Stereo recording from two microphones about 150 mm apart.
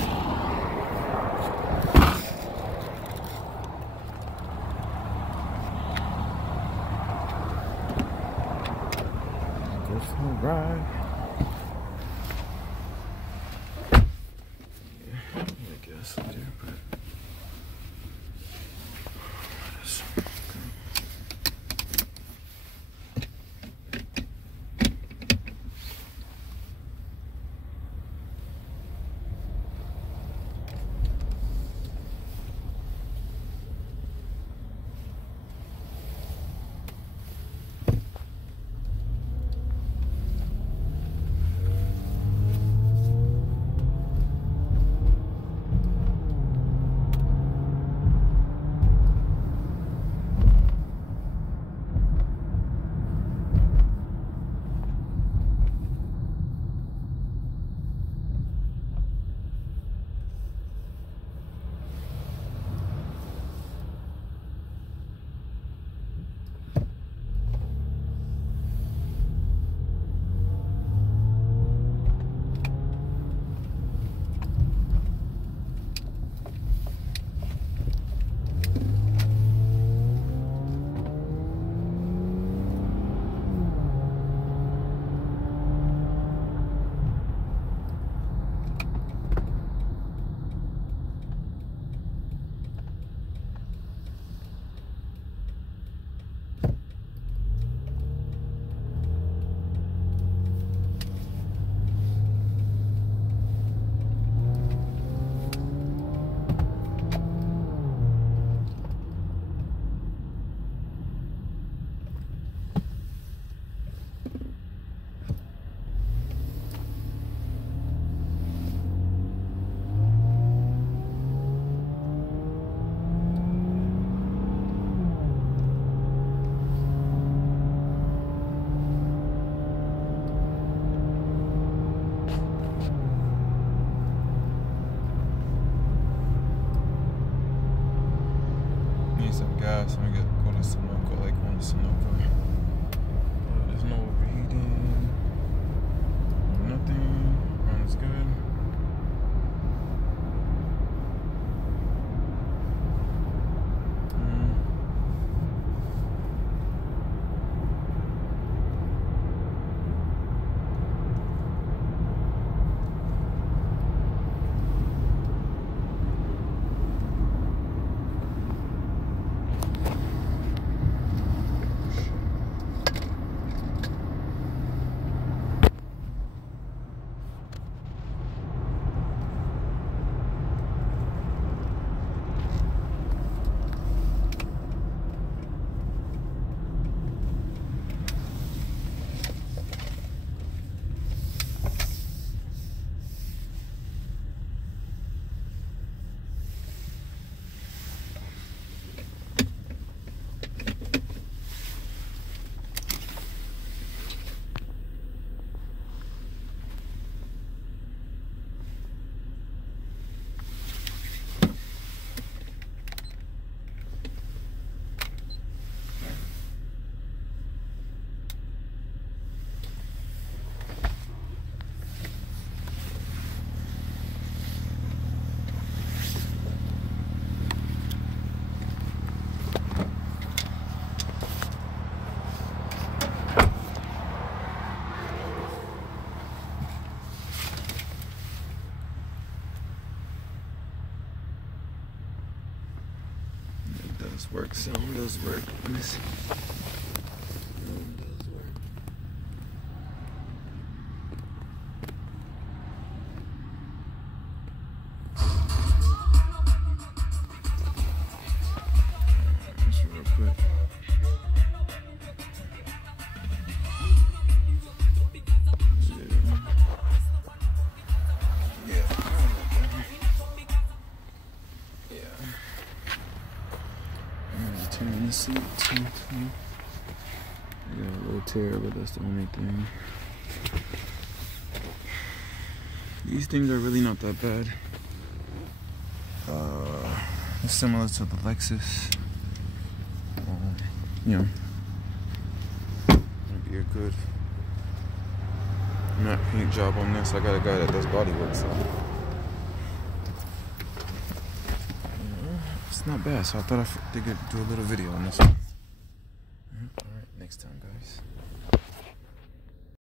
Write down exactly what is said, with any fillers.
Right. Yeah, I guess I do, but some gas when we get go to Sunoco, like going to Sunoco. Uh, there's no overheating, nothing, runs good. Mm. Work, some does work. Let me see. Some does work. Just real quick. Turn the seat too. I got a little tear, but that's the only thing. These things are really not that bad. Uh, it's similar to the Lexus. Um, you know, maybe you're good. Matte paint job on this. I got a guy that does body work, so it's not bad, so I thought I figured do a little video on this one. Alright, next time, guys.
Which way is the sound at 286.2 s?
25° right (ahead or behind).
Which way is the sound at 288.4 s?
5° left (ahead or behind).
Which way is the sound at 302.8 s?
5° right (ahead or behind).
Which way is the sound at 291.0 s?
30° left (ahead or behind).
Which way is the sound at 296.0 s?
Centre (ahead or behind).